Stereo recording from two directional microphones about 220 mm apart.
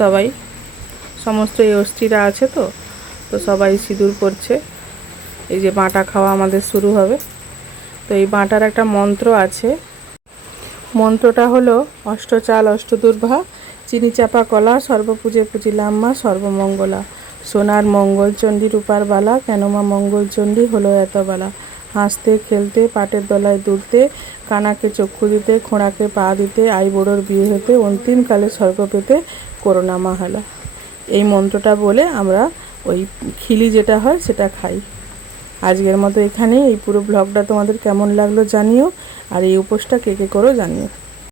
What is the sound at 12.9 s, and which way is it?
Speech, 20° right (ahead or behind).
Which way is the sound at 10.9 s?
10° right (ahead or behind).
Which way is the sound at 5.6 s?
5° right (ahead or behind).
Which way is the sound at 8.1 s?
5° right (ahead or behind).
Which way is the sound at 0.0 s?
10° right (ahead or behind).